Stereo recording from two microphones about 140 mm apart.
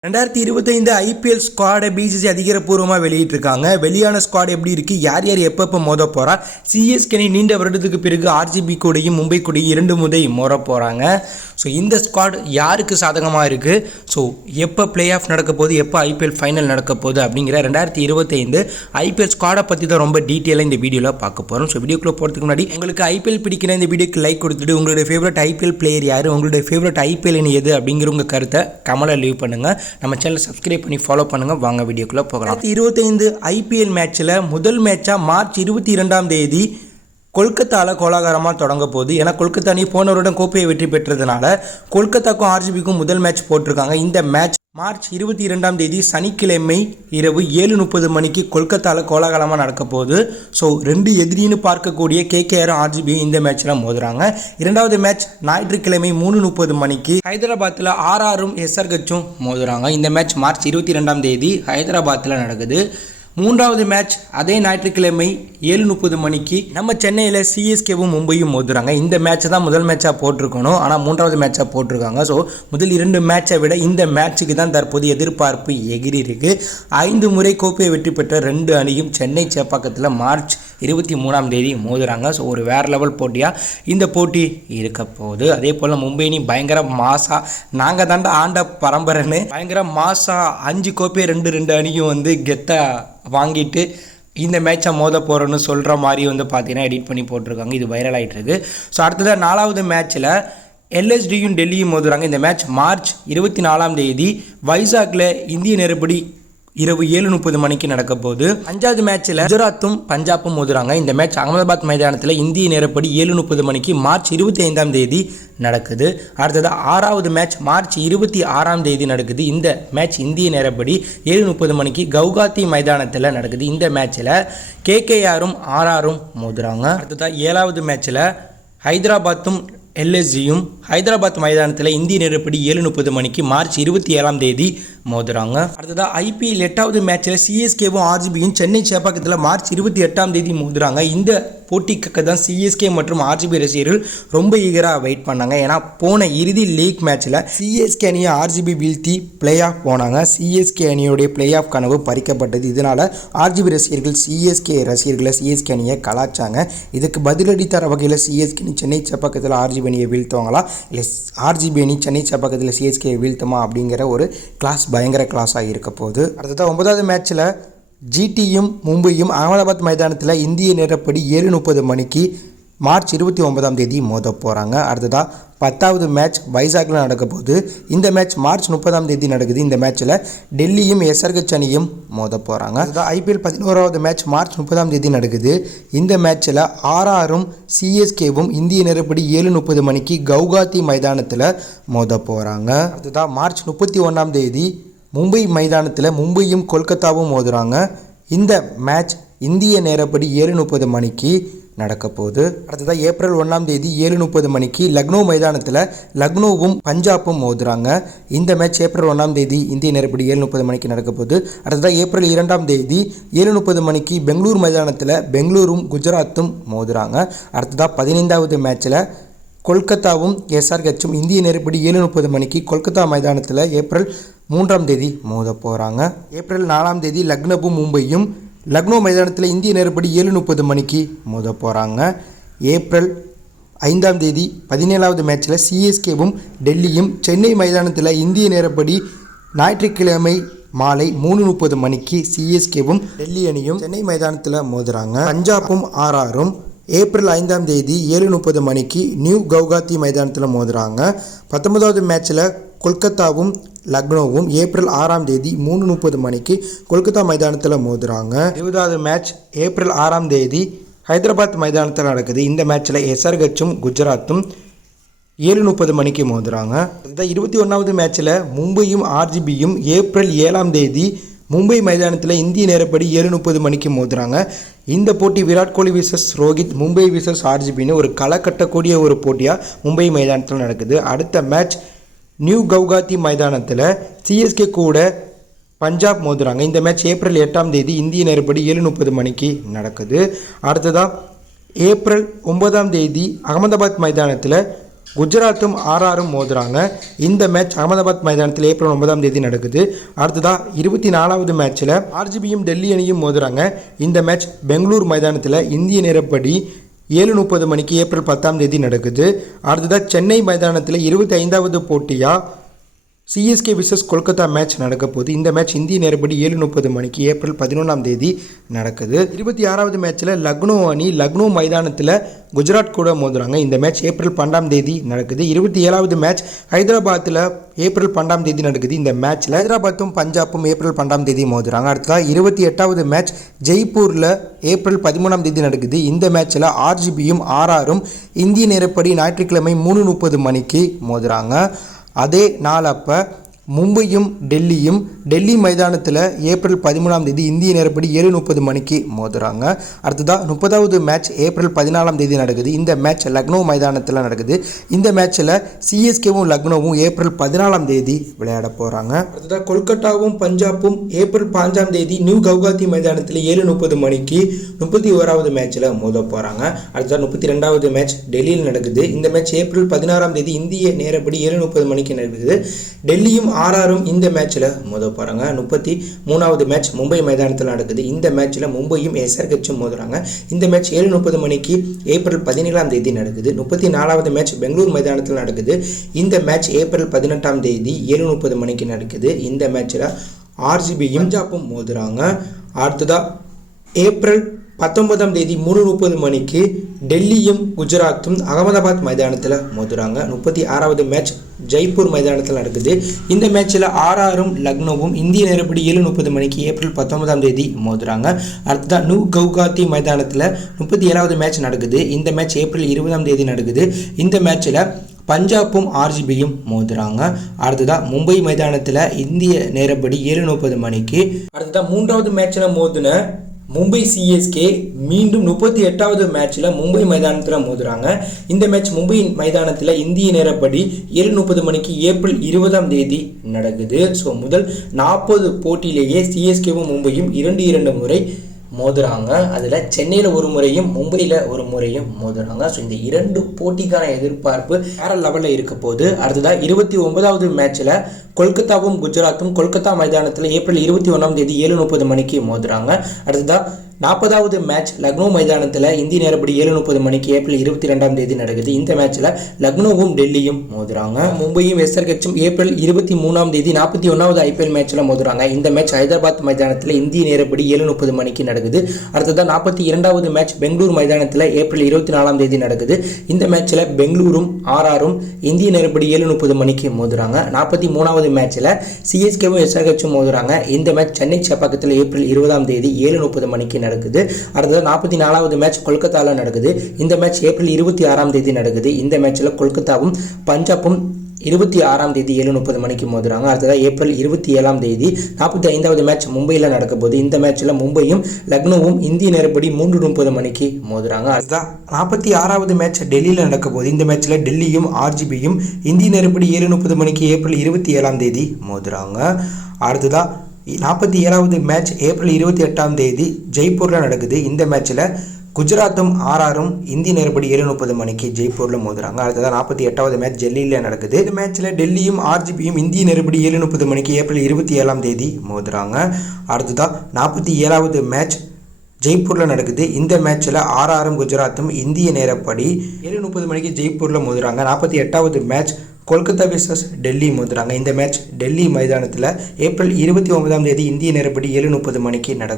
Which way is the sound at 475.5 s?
20° right (ahead or behind).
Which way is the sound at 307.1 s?
10° right (ahead or behind).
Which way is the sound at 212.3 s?
15° right (ahead or behind).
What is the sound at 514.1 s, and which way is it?
Speech, 20° left (ahead or behind).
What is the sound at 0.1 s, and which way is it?
Speech, 20° right (ahead or behind).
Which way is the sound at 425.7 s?
40° right (ahead or behind).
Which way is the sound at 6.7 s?
10° right (ahead or behind).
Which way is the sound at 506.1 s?
Centre (ahead or behind).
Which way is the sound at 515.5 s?
Centre (ahead or behind).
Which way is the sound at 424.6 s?
40° right (ahead or behind).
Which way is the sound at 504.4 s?
15° left (ahead or behind).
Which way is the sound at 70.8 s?
20° right (ahead or behind).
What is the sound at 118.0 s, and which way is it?
A man's voice, 15° right (ahead or behind).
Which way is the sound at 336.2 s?
10° right (ahead or behind).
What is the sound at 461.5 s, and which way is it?
Speech, 20° right (ahead or behind).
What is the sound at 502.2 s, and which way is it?
A man's voice, 5° right (ahead or behind).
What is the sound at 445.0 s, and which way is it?
Speech, 30° right (ahead or behind).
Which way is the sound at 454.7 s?
30° right (ahead or behind).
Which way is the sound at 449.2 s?
25° right (ahead or behind).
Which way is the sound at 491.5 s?
20° right (ahead or behind).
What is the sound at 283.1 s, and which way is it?
A man's voice, 10° right (ahead or behind).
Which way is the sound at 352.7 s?
5° right (ahead or behind).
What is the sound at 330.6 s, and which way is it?
Speech, 10° right (ahead or behind).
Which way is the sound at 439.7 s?
30° right (ahead or behind).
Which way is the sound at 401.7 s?
Centre (ahead or behind).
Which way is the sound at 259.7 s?
10° right (ahead or behind).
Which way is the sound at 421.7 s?
40° right (ahead or behind).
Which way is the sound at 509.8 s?
Centre (ahead or behind).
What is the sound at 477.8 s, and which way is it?
Speech, 20° right (ahead or behind).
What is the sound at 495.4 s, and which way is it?
Speech, 20° right (ahead or behind).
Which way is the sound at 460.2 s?
25° right (ahead or behind).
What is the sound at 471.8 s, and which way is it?
Speech, 20° right (ahead or behind).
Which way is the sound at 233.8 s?
15° right (ahead or behind).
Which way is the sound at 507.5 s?
15° left (ahead or behind).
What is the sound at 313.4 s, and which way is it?
A man's voice, 10° right (ahead or behind).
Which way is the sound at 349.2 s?
5° right (ahead or behind).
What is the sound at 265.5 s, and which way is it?
A man's voice, 5° right (ahead or behind).